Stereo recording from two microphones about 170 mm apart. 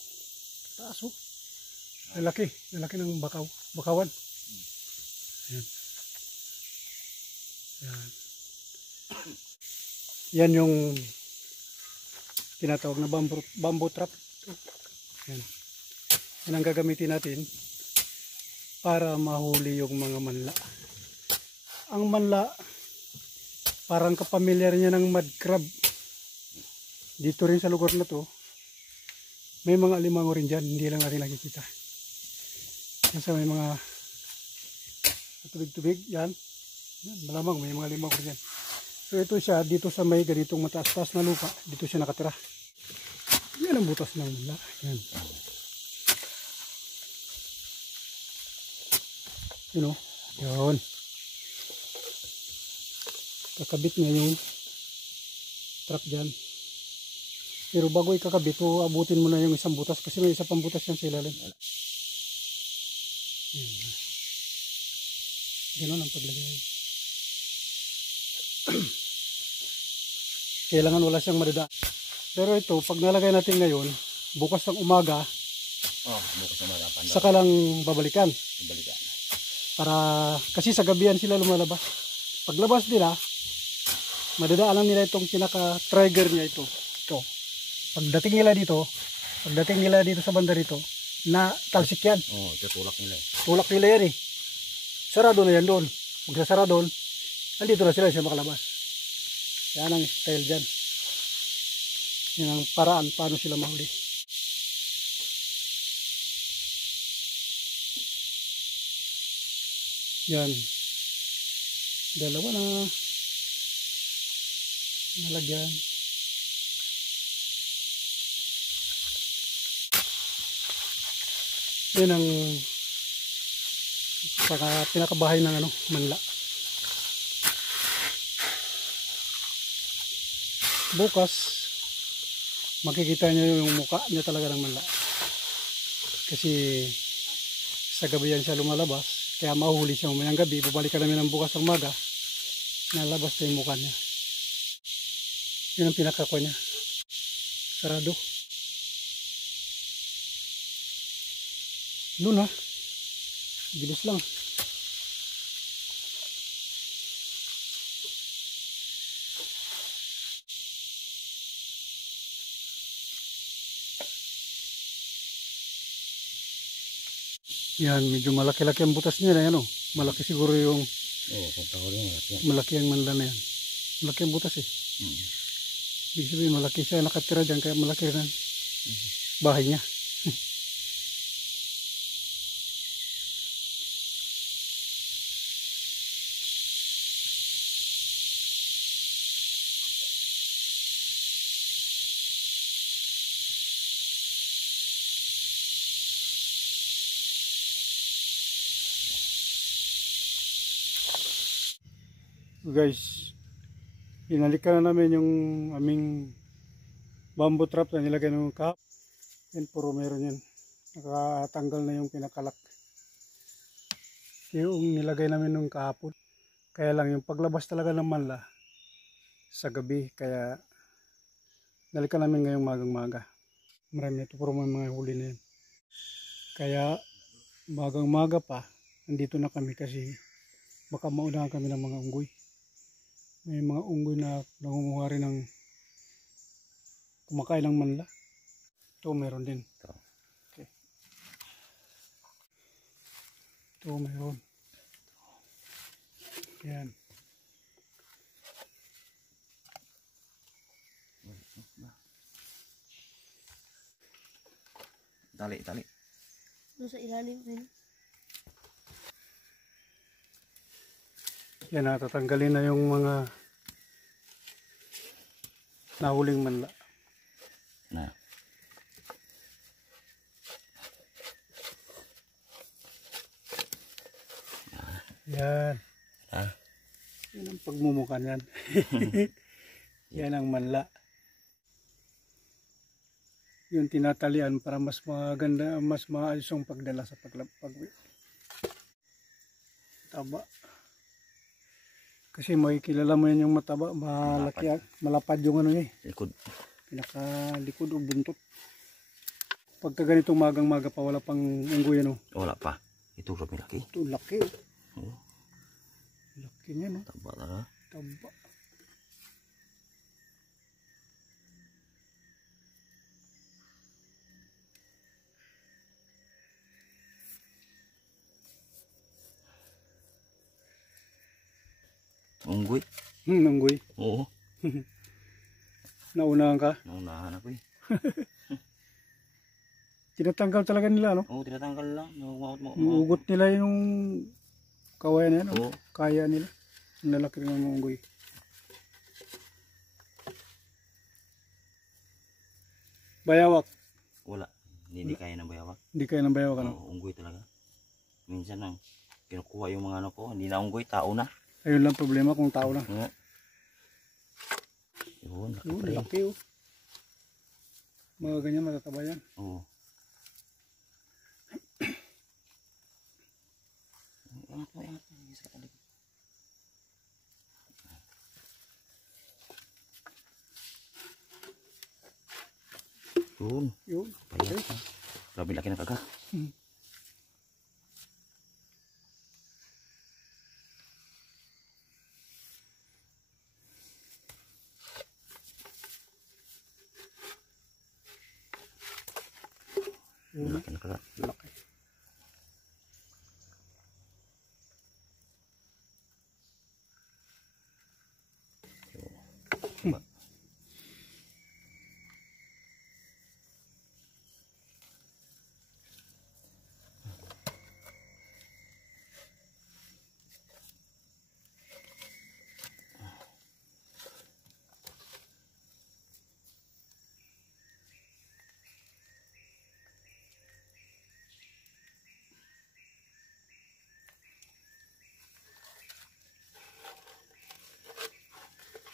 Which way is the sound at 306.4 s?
5° left (ahead or behind).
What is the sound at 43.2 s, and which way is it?
Speech, 5° left (ahead or behind).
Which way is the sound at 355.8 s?
5° left (ahead or behind).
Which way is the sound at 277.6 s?
5° left (ahead or behind).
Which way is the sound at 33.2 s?
Centre (ahead or behind).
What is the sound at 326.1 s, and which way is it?
Speech, 5° left (ahead or behind).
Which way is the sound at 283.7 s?
10° left (ahead or behind).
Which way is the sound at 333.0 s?
15° left (ahead or behind).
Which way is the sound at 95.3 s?
5° left (ahead or behind).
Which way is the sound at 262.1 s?
5° left (ahead or behind).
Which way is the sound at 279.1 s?
Centre (ahead or behind).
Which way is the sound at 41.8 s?
5° left (ahead or behind).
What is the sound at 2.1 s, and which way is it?
Speech, centre (ahead or behind).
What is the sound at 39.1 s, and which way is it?
Speech, 15° left (ahead or behind).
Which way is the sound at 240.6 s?
Centre (ahead or behind).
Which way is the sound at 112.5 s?
15° right (ahead or behind).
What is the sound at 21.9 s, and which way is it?
Speech, centre (ahead or behind).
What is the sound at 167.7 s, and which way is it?
Speech, 5° left (ahead or behind).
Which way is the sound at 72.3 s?
10° left (ahead or behind).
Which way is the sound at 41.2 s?
15° right (ahead or behind).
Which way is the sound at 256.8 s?
90° right.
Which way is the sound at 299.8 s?
10° left (ahead or behind).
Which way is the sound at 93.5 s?
5° left (ahead or behind).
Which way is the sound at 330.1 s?
10° left (ahead or behind).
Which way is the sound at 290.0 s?
5° left (ahead or behind).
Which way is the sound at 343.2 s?
Centre (ahead or behind).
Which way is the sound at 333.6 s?
15° left (ahead or behind).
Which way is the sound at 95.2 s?
15° left (ahead or behind).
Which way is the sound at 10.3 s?
5° left (ahead or behind).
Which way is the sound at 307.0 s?
25° right (ahead or behind).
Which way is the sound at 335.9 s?
10° left (ahead or behind).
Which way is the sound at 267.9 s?
50° right (ahead or behind).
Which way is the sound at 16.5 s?
Centre (ahead or behind).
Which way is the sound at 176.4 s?
5° left (ahead or behind).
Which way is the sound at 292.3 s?
10° left (ahead or behind).